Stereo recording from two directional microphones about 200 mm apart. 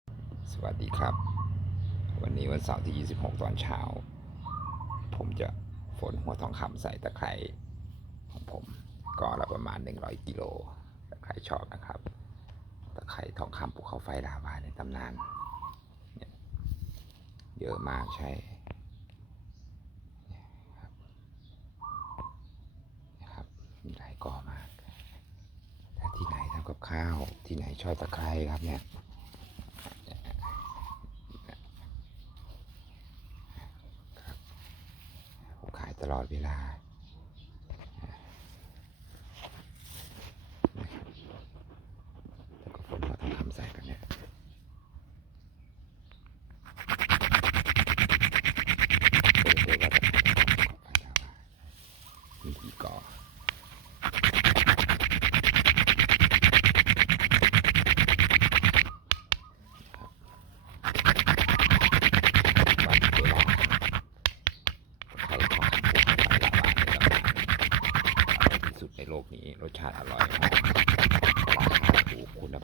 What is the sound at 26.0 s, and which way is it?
Dog, 5° right (ahead or behind).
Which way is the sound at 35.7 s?
Centre (ahead or behind).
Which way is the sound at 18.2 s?
Centre (ahead or behind).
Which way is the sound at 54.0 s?
20° right (ahead or behind).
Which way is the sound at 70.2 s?
20° right (ahead or behind).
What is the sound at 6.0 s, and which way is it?
Speech, 5° right (ahead or behind).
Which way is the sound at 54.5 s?
20° right (ahead or behind).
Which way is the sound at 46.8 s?
15° right (ahead or behind).